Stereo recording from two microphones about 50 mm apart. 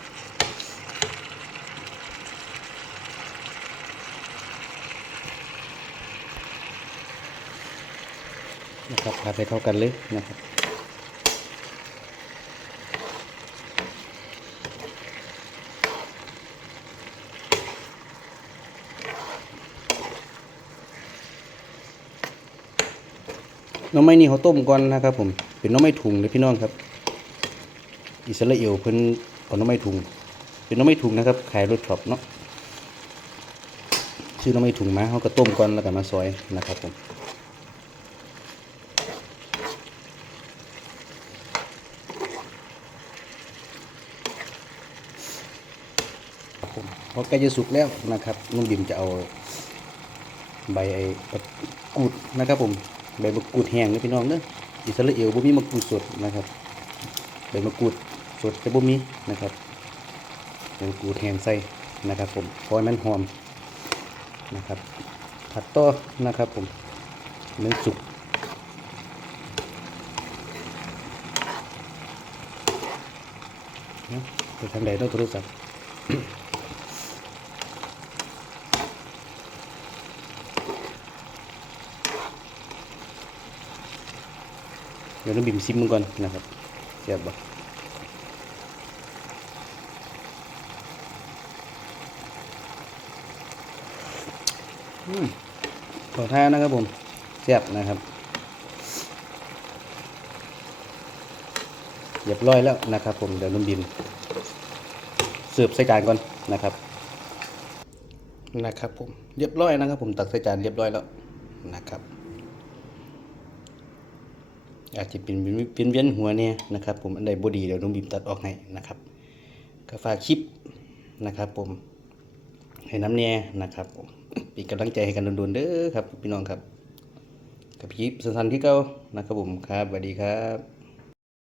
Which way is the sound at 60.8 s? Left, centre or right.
Centre.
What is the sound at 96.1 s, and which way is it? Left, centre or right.
Speech, centre.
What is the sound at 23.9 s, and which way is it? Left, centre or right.
Speech, centre.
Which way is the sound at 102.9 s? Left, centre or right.
Centre.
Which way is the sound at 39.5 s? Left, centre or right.
Centre.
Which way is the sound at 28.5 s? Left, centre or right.
Centre.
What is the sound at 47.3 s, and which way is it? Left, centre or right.
Speech, centre.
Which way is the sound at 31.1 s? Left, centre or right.
Left.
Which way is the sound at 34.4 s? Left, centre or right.
Centre.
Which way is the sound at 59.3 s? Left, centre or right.
Centre.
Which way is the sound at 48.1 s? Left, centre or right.
Centre.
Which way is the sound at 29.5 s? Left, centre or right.
Left.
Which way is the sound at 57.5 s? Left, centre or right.
Centre.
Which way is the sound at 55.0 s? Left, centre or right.
Centre.